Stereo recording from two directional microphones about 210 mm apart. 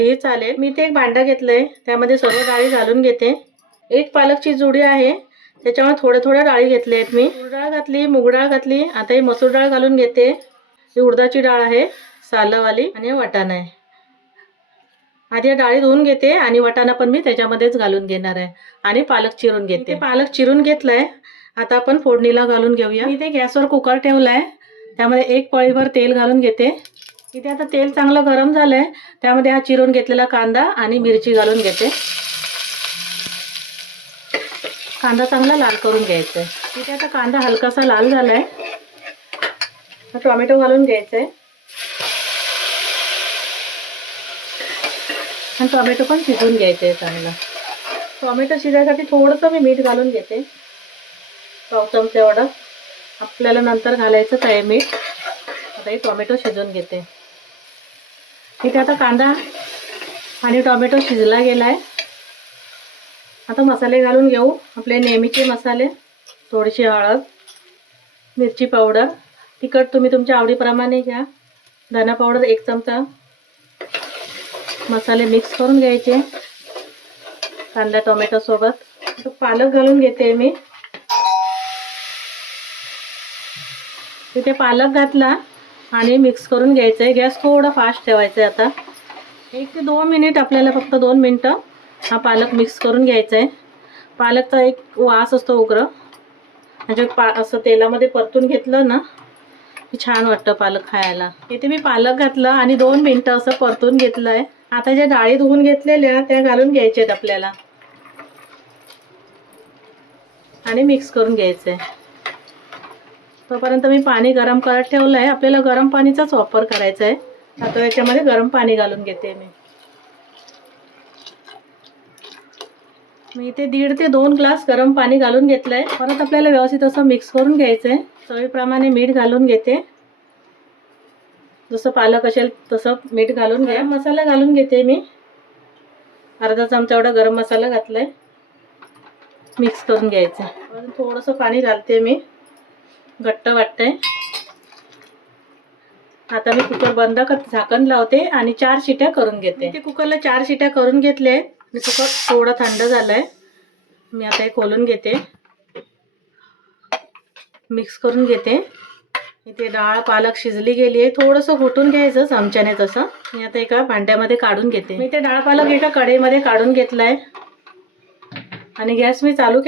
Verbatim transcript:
हे चालेल। मी ते एक भांडं घेतलंय, त्यामध्ये सर्व डाळी घालून घेते। एक पालकची जुडी आहे, त्याच्यामुळे थोडे थोडे डाळी घेतले आहेत मी। तूर डाळ घातली, मूग डाळ घातली, आता ही मसूर डाळ घालून घेते। ही उडदाची डाळ आहे सालवाली आणि वाटाणा आहे। आधी या डाळी धुवून घेते आणि वाटाणा पण मी त्याच्यामध्येच घालून घेणार आहे आणि पालक चिरून घेते। पालक चिरून घेतलाय, आता आपण फोडणीला घालून घेऊया। मी इथे गॅसवर कुकर ठेवलाय, त्यामध्ये एक पळीभर तेल घालून घेते। इथे आता तेल चांगलं गरम झालंय, त्यामध्ये हा चिरून घेतलेला कांदा आणि मिरची घालून घेते। कांदा चांगला लाल करून घ्यायचा आहे। इथे आता कांदा हलकासा लाल झालाय, टोमॅटो घालून घ्यायचा आहे आणि टोमॅटो पण शिजवून घ्यायचं आहे चांगला। टोमॅटो शिजायसाठी थोडंसं मी मीठ घालून घेते, पाव चमचा एवढं, आपल्याला नंतर घालायचंच आहे मीठ। आता हे टोमॅटो शिजवून घेते। इथे आता कांदा आणि टोमॅटो शिजला गेलाय, आता मसाले घालून घेऊ। आपले नेहमीचे मसाले, थोडीशी हळद, मिरची पावडर, तिखट तुम्ही तुमच्या आवडीप्रमाणे घ्या, धना पावडर एक चमचा। मसाले मिक्स करून घ्यायचे कांदा टोमॅटो सोबत। आता पालक घालून घेते मी। तिथे पालक घातला आणि मिक्स करून घ्यायचं आहे। गॅस थोडा फास्ट ठेवायचा आहे। आता एक ते दोन मिनिट, आपल्याला फक्त दोन मिनटं हा पालक मिक्स करून घ्यायचा आहे। पालकचा एक वास असतो उग्र, म्हणजे पा असं तेलामध्ये परतून घेतलं ना की छान वाटतं पालक खायला। इथे मी पालक घातलं आणि दोन मिनटं असं परतून घेतलं आहे। आता ज्या डाळी धुवून घेतलेल्या त्या घालून घ्यायच्या आहेत आपल्याला आणि मिक्स करून घ्यायचं आहे। तोपर्यंत मी पाणी गरम करत ठेवलं आहे, आपल्याला गरम पाणीचाच वापर करायचा आहे। आता याच्यामध्ये गरम पाणी घालून घेते मी। मी इथे दीड ते दोन ग्लास गरम पाणी घालून घेतलं आहे। परत आपल्याला व्यवस्थित असं मिक्स करून घ्यायचं आहे। चवीप्रमाणे मीठ घालून घेते, जसं पालक असेल तसं मीठ घालून घ्या। मसाला घालून घेते मी, अर्धा चमचा एवढा गरम मसाला घातलाय, मिक्स करून घ्यायचं आहे। थोडंसं पाणी घालते मी, घट्ट वाटतंय। आता मी कुकर बंद करत झाकण लावते आणि चार शिट्या करून घेते। कुकरला चार शिट्या करून घेतले, कुकर थोडं थंड झालंय, मी आता हे खोलून घेते, मिक्स करून घेते। इथे डाळ पालक शिजली गेली आहे, थोडंसं घोटून घ्यायचं चमच्याने तसं। मी आता एका भांड्यामध्ये काढून घेते। मी ते डाळ पालक एका कढईमध्ये काढून घेतलाय आणि गॅस मी चालू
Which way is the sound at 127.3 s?
45° right (ahead or behind).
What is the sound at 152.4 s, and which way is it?
Speech, 50° right (ahead or behind).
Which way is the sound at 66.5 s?
55° right (ahead or behind).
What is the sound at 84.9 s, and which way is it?
Speech, 55° right (ahead or behind).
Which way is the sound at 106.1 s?
50° right (ahead or behind).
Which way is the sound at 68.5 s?
50° right (ahead or behind).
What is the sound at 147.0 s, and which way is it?
Speech, 50° right (ahead or behind).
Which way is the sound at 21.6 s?
50° right (ahead or behind).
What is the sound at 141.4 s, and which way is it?
Speech, 55° right (ahead or behind).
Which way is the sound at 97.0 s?
50° right (ahead or behind).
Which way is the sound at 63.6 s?
55° right (ahead or behind).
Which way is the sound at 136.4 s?
45° right (ahead or behind).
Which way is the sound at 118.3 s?
50° right (ahead or behind).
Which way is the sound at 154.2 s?
50° right (ahead or behind).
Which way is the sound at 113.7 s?
50° right (ahead or behind).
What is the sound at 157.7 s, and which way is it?
Speech, 45° right (ahead or behind).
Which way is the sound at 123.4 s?
55° right (ahead or behind).